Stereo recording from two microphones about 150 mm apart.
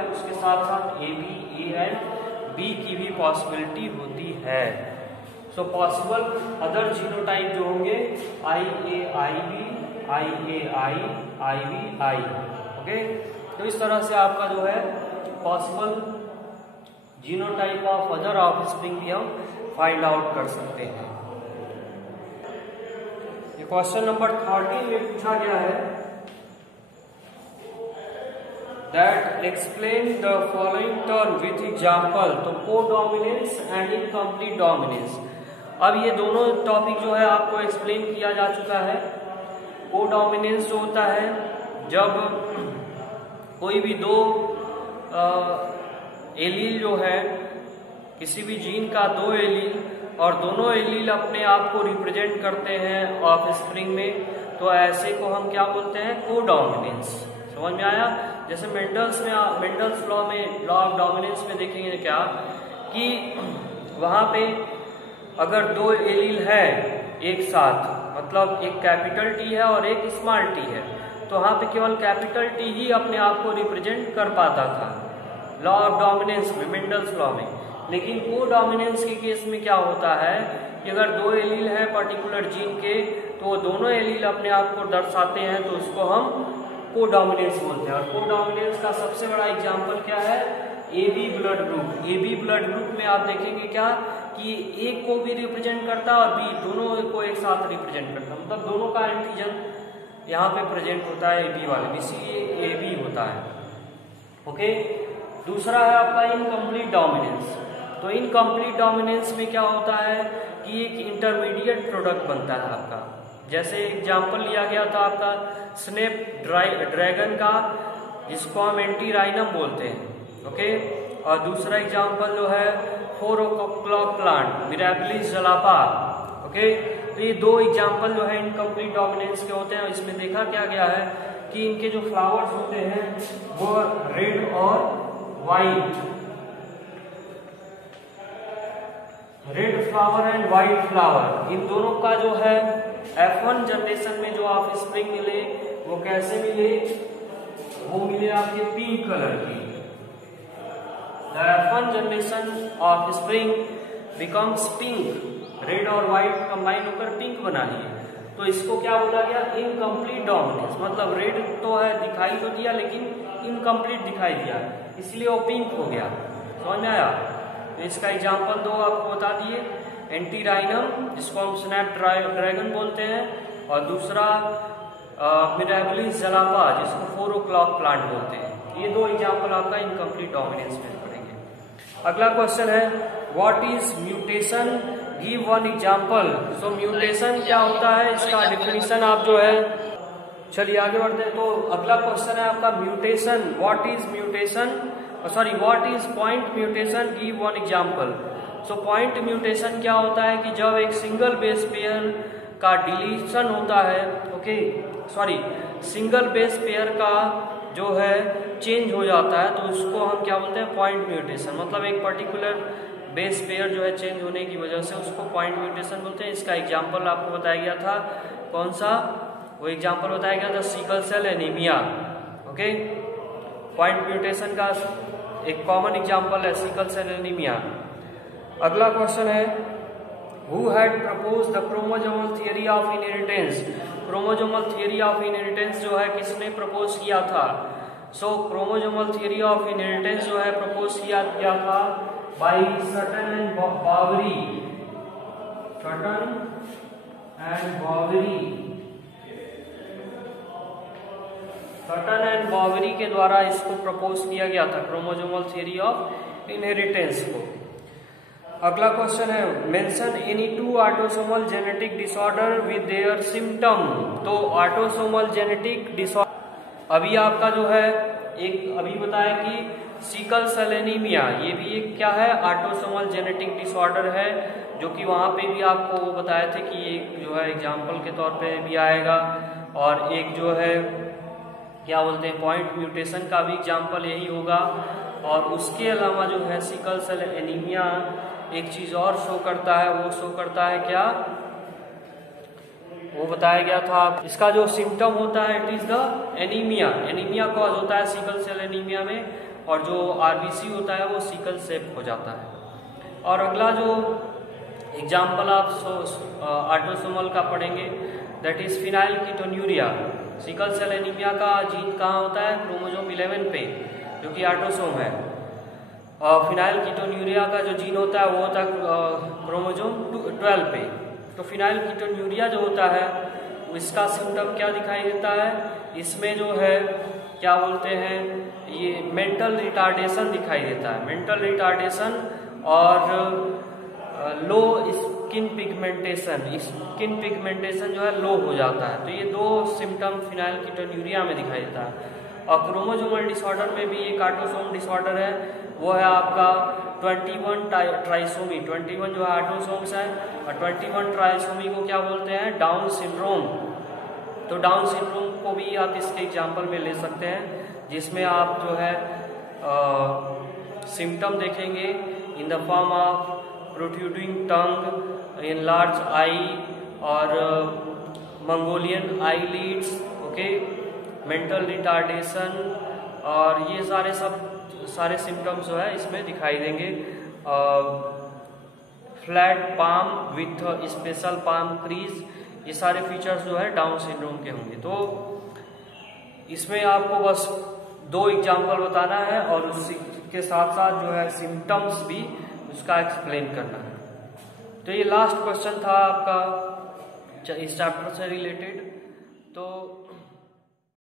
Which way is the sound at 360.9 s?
Centre (ahead or behind).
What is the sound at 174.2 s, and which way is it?
A man's voice, 20° left (ahead or behind).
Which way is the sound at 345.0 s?
Centre (ahead or behind).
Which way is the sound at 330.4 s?
Centre (ahead or behind).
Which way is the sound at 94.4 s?
20° left (ahead or behind).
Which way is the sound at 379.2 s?
5° right (ahead or behind).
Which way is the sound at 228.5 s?
20° right (ahead or behind).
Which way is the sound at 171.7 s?
10° left (ahead or behind).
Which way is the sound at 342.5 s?
Centre (ahead or behind).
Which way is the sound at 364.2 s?
Centre (ahead or behind).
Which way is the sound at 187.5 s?
15° left (ahead or behind).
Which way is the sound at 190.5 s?
20° right (ahead or behind).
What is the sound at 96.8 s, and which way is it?
A man's voice, 20° left (ahead or behind).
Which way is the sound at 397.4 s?
10° right (ahead or behind).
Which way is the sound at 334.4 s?
10° right (ahead or behind).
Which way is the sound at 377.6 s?
10° right (ahead or behind).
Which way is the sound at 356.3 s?
10° right (ahead or behind).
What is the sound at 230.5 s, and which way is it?
A man's voice, 30° right (ahead or behind).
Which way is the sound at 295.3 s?
5° left (ahead or behind).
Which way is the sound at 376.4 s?
10° right (ahead or behind).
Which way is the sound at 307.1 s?
Centre (ahead or behind).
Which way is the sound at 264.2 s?
10° right (ahead or behind).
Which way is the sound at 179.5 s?
20° left (ahead or behind).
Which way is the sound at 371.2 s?
Centre (ahead or behind).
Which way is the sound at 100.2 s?
20° left (ahead or behind).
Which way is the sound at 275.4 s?
Centre (ahead or behind).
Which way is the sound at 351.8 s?
Centre (ahead or behind).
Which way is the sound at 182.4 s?
15° right (ahead or behind).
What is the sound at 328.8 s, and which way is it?
A man's voice, centre (ahead or behind).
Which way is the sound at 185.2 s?
15° right (ahead or behind).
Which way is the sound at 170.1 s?
20° left (ahead or behind).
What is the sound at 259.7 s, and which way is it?
A man's voice, 25° right (ahead or behind).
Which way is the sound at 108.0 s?
15° left (ahead or behind).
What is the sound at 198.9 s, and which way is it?
A man's voice, 5° left (ahead or behind).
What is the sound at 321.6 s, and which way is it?
A man's voice, centre (ahead or behind).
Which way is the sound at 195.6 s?
5° right (ahead or behind).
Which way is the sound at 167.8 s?
20° left (ahead or behind).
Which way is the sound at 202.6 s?
Centre (ahead or behind).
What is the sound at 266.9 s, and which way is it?
A man's voice, 5° right (ahead or behind).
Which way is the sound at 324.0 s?
Centre (ahead or behind).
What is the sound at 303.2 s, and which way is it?
A man's voice, centre (ahead or behind).